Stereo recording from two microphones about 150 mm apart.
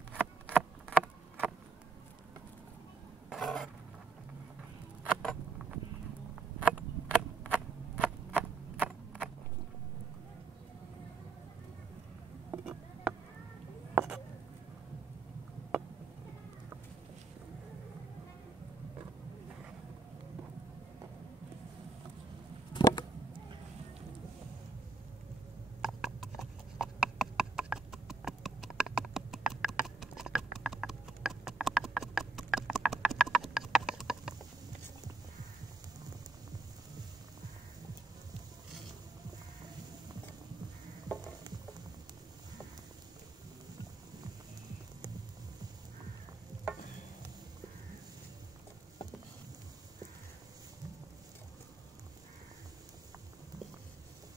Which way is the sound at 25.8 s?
Centre (ahead or behind).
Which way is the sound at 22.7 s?
25° left (ahead or behind).